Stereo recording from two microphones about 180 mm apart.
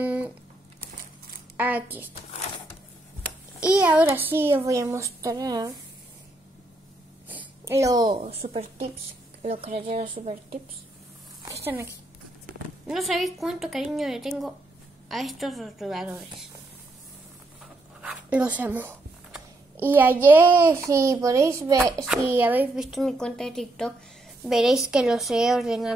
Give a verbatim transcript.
Aquí está. Y ahora sí os voy a mostrar los super tips, los creativos super tips que están aquí. No sabéis cuánto cariño le tengo a estos rotuladores. Los amo. Y ayer, si podéis ver, si habéis visto mi cuenta de TikTok, veréis que los he ordenado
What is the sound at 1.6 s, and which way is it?
A child's voice, 10° right (ahead or behind).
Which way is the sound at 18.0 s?
5° right (ahead or behind).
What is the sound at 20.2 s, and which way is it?
A child's voice, 10° right (ahead or behind).